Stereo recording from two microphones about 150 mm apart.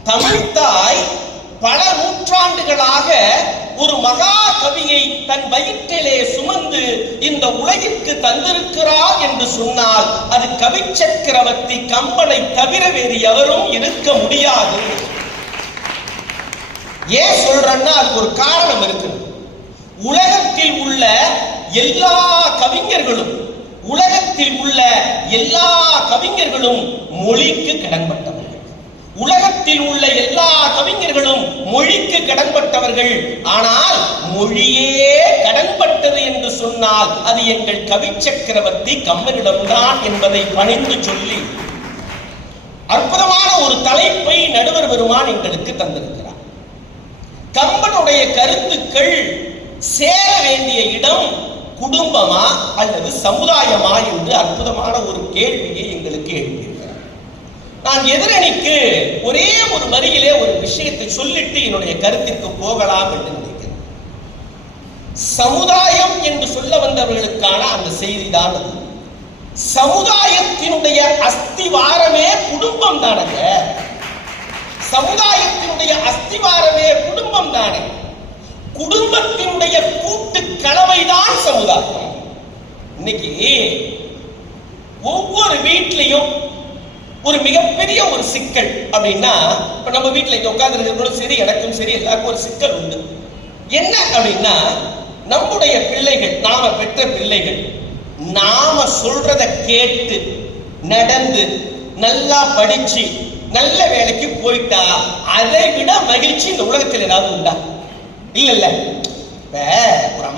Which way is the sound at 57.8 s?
45° left (ahead or behind).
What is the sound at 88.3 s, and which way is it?
A man's voice, 45° left (ahead or behind).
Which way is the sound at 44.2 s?
45° left (ahead or behind).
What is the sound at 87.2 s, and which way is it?
A woman's voice, 45° left (ahead or behind).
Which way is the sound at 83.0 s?
45° left (ahead or behind).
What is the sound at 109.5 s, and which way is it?
A man's voice, 45° left (ahead or behind).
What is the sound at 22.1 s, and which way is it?
Chuckle, 45° left (ahead or behind).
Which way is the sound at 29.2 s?
40° left (ahead or behind).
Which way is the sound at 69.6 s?
45° left (ahead or behind).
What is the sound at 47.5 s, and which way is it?
A man's voice, 45° left (ahead or behind).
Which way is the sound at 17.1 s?
45° left (ahead or behind).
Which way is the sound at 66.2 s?
45° left (ahead or behind).